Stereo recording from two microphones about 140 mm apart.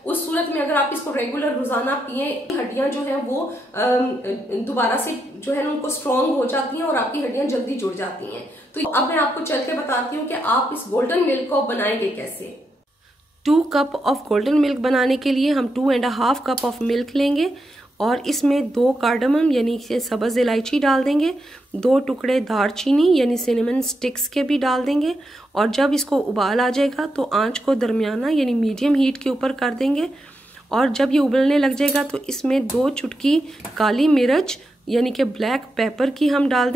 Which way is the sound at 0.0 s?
10° left (ahead or behind).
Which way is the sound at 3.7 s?
15° left (ahead or behind).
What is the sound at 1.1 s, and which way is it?
A woman's voice, 15° left (ahead or behind).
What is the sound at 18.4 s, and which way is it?
Speech, centre (ahead or behind).